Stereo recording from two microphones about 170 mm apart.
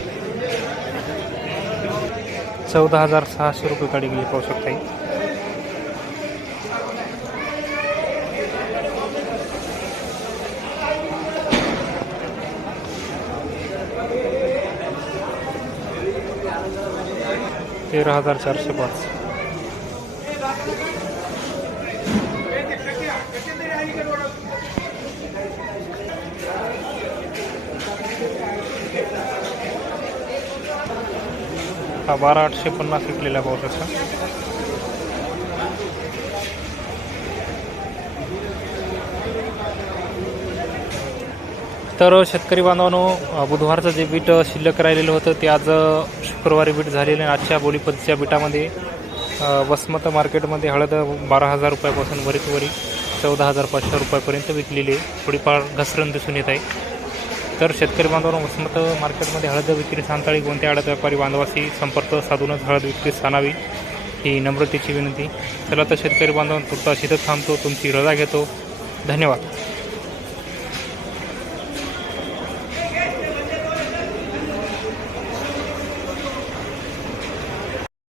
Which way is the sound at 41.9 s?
Centre (ahead or behind).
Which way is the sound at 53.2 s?
20° right (ahead or behind).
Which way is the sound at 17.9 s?
Centre (ahead or behind).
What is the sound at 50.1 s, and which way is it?
Speech, 5° left (ahead or behind).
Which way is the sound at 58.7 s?
Centre (ahead or behind).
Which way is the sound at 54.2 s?
Centre (ahead or behind).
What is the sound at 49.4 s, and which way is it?
Speech, 20° left (ahead or behind).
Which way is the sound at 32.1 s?
Centre (ahead or behind).